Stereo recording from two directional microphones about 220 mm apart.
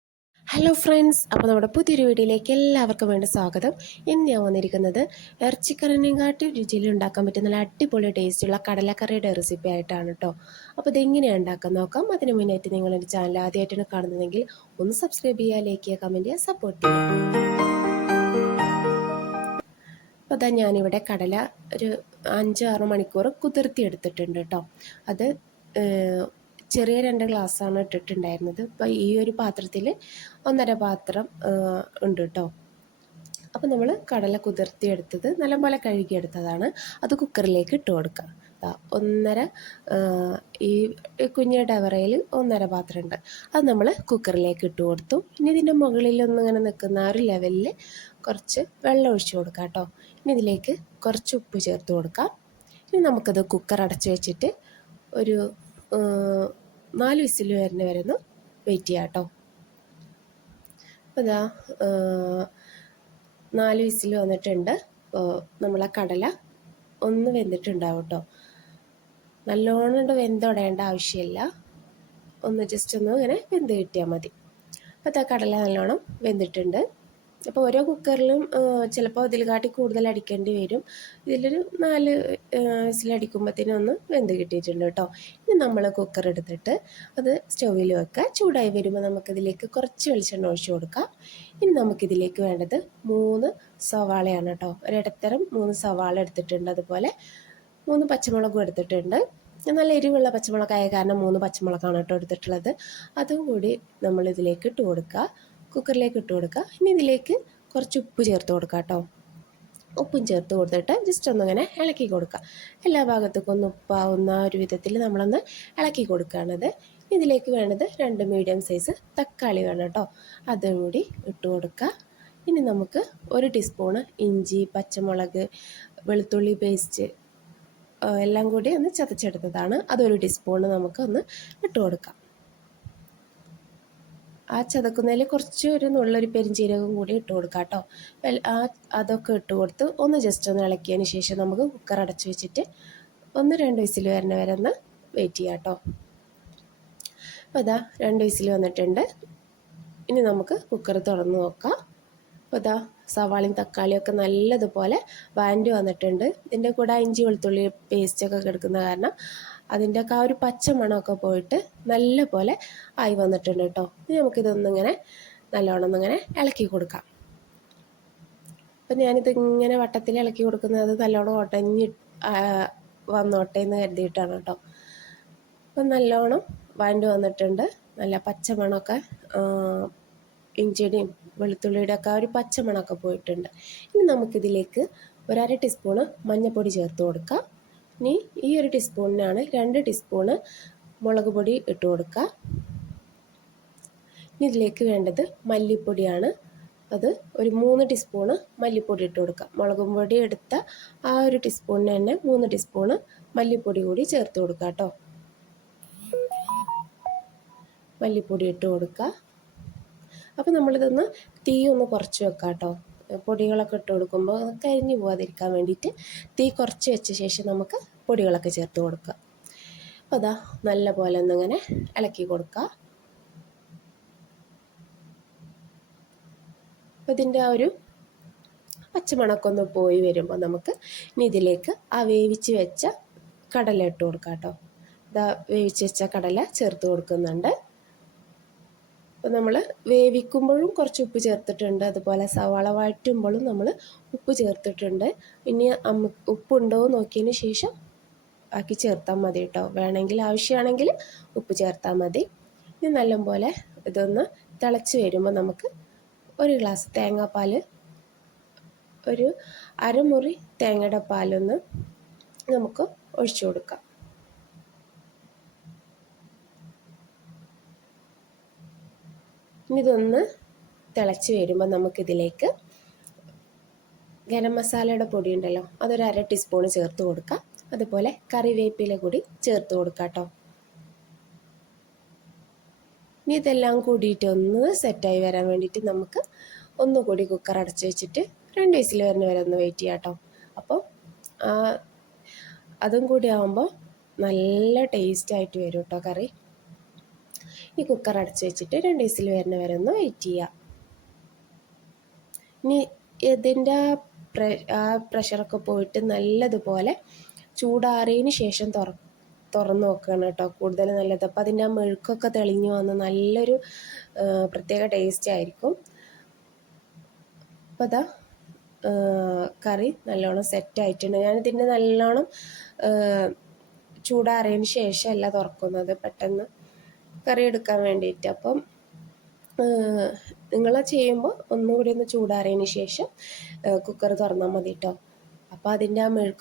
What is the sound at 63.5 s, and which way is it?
A woman's voice, 45° right (ahead or behind).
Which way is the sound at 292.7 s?
40° right (ahead or behind).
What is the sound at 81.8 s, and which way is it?
Speech, 40° right (ahead or behind).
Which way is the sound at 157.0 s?
40° right (ahead or behind).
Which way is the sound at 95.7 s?
35° right (ahead or behind).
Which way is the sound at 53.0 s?
45° right (ahead or behind).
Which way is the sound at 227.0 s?
35° right (ahead or behind).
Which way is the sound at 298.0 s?
35° right (ahead or behind).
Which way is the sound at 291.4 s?
35° right (ahead or behind).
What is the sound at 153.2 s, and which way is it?
Speech, 40° right (ahead or behind).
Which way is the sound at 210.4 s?
35° right (ahead or behind).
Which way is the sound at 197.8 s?
35° right (ahead or behind).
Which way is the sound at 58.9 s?
40° right (ahead or behind).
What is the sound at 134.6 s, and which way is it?
Speech, 40° right (ahead or behind).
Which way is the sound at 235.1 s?
35° right (ahead or behind).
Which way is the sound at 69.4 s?
45° right (ahead or behind).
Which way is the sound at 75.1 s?
40° right (ahead or behind).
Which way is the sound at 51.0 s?
40° right (ahead or behind).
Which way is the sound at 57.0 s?
45° right (ahead or behind).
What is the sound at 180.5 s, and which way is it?
A woman's voice, 40° right (ahead or behind).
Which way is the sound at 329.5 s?
35° right (ahead or behind).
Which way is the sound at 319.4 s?
35° right (ahead or behind).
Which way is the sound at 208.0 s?
35° right (ahead or behind).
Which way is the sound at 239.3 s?
40° right (ahead or behind).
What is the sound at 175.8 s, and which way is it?
Speech, 40° right (ahead or behind).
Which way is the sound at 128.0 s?
45° right (ahead or behind).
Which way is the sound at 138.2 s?
35° right (ahead or behind).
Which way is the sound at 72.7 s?
40° right (ahead or behind).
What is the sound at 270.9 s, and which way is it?
A woman's voice, 40° right (ahead or behind).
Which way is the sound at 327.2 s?
35° right (ahead or behind).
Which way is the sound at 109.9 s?
35° right (ahead or behind).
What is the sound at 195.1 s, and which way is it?
A woman's voice, 35° right (ahead or behind).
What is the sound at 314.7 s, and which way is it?
A woman's voice, 35° right (ahead or behind).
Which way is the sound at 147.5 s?
40° right (ahead or behind).